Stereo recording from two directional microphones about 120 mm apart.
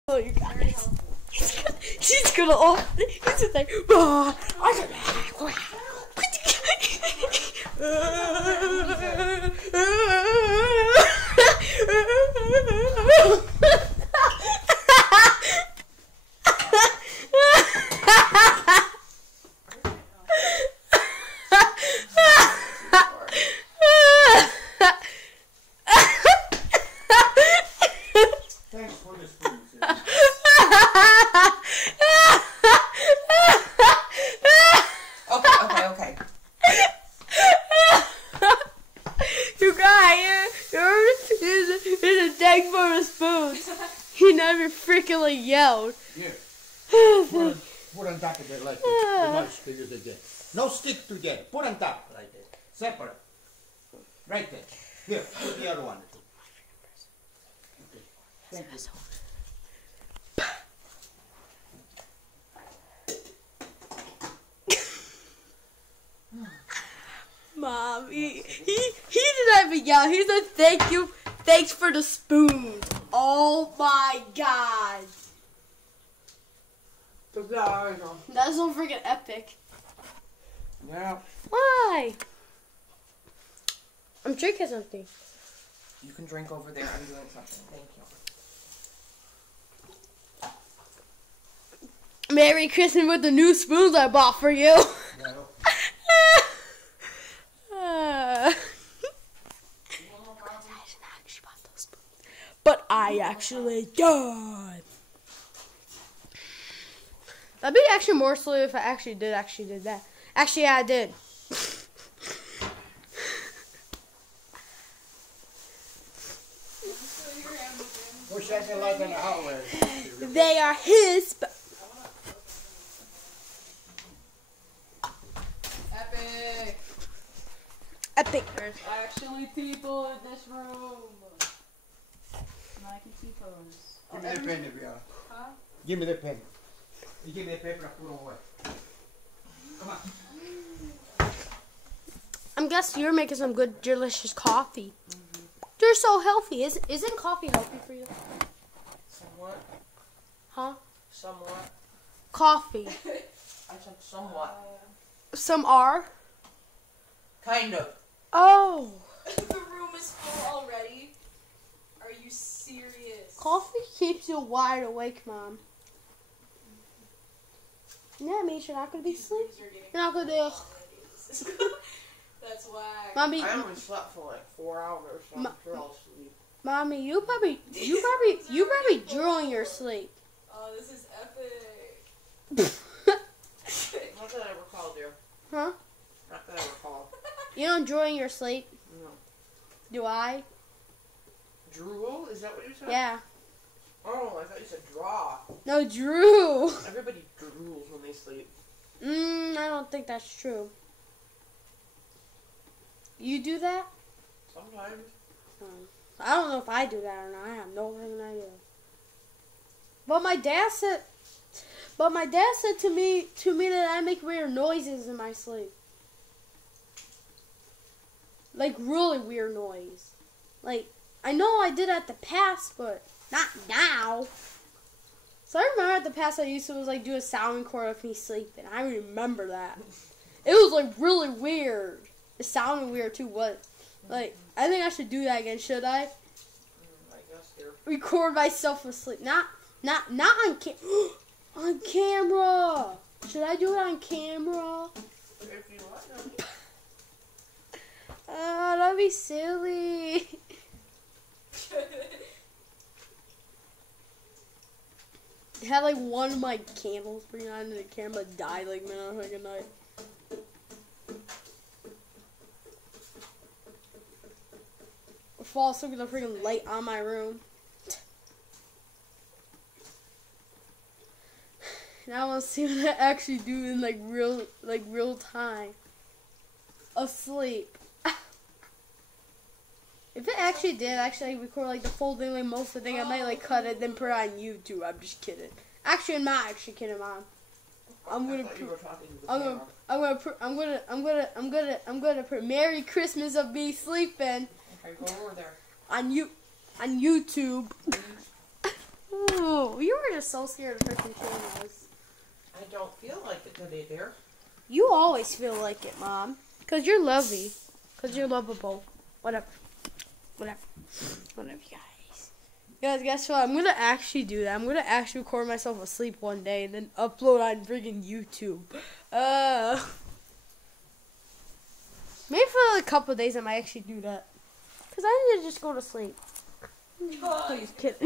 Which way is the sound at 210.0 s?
5° right (ahead or behind).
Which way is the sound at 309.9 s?
5° right (ahead or behind).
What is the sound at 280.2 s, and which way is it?
Speech, 5° right (ahead or behind).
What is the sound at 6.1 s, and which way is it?
Laughter, 5° right (ahead or behind).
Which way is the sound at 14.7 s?
Centre (ahead or behind).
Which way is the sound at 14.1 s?
15° right (ahead or behind).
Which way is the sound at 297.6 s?
20° right (ahead or behind).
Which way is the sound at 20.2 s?
15° right (ahead or behind).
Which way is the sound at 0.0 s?
5° right (ahead or behind).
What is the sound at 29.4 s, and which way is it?
Laughter, 5° right (ahead or behind).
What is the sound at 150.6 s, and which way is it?
Speech, 10° right (ahead or behind).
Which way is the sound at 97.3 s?
5° right (ahead or behind).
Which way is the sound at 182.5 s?
5° right (ahead or behind).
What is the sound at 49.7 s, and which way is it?
Speech, 45° left (ahead or behind).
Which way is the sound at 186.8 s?
15° right (ahead or behind).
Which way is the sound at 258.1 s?
5° right (ahead or behind).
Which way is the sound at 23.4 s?
10° right (ahead or behind).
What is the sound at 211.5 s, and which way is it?
Speech, 5° right (ahead or behind).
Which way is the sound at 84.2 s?
5° left (ahead or behind).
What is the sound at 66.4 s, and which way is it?
Speech, 5° left (ahead or behind).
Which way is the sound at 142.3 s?
Centre (ahead or behind).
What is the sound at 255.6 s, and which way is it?
A woman's voice, centre (ahead or behind).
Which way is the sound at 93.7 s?
5° right (ahead or behind).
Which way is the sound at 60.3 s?
5° right (ahead or behind).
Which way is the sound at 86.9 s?
Centre (ahead or behind).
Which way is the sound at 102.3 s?
5° right (ahead or behind).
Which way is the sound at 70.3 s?
Centre (ahead or behind).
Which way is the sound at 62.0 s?
50° right (ahead or behind).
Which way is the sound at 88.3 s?
Centre (ahead or behind).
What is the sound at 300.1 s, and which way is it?
A woman's voice, 15° right (ahead or behind).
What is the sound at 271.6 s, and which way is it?
A woman's voice, 5° right (ahead or behind).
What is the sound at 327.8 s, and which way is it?
Speech, 20° left (ahead or behind).